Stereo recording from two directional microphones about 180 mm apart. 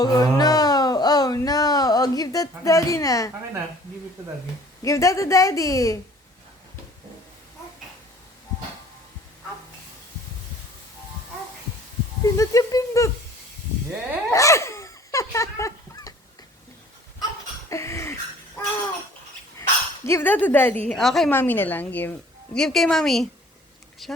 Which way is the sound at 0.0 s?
20° left (ahead or behind).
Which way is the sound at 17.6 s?
15° left (ahead or behind).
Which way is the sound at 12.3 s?
20° left (ahead or behind).